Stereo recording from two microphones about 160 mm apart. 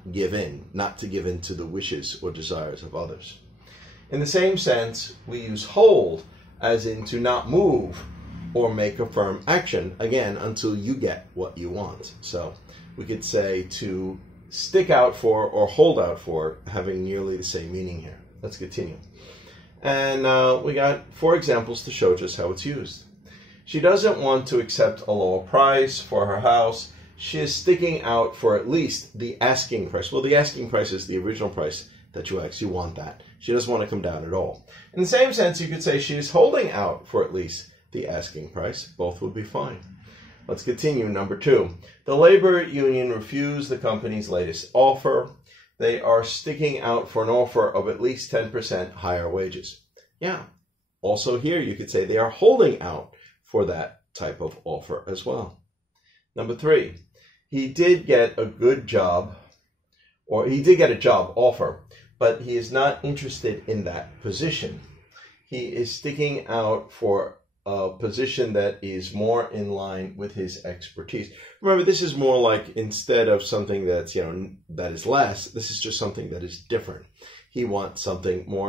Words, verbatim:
give in, not to give in to the wishes or desires of others. In the same sense, we use hold as in to not move or make a firm action, again, until you get what you want. So we could say to stick out for or hold out for, having nearly the same meaning here. Let's continue. And uh, we got four examples to show just how it's used. She doesn't want to accept a lower price for her house. She is sticking out for at least the asking price. Well, the asking price is the original price that you actually want that. She doesn't want to come down at all. In the same sense, you could say she is holding out for at least the asking price. Both would be fine. Let's continue. Number two. The labor union refused the company's latest offer. They are sticking out for an offer of at least ten percent higher wages. Yeah. Also here, you could say they are holding out for that type of offer as well. Number three. He did get a good job, or he did get a job offer, but he is not interested in that position. He is sticking out for a position that is more in line with his expertise. Remember, this is more like, instead of something that's, you know, that is less, this is just something that is different. He wants something more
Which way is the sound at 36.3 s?
30° right (ahead or behind).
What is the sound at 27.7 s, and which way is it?
Speech, 35° right (ahead or behind).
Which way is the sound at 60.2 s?
30° right (ahead or behind).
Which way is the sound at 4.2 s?
15° right (ahead or behind).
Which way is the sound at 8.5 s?
35° right (ahead or behind).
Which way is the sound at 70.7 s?
35° right (ahead or behind).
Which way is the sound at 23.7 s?
30° right (ahead or behind).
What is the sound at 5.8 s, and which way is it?
Speech, 35° right (ahead or behind).